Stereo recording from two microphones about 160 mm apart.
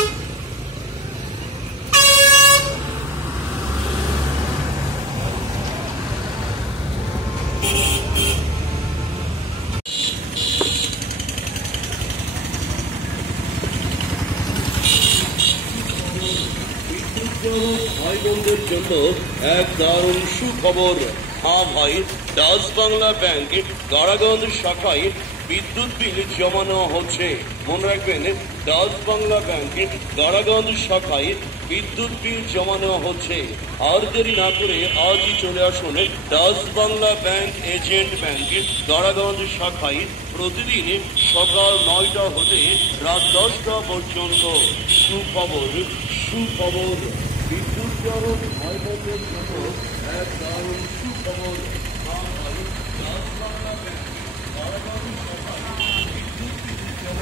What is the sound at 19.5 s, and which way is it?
Speech, 90° left.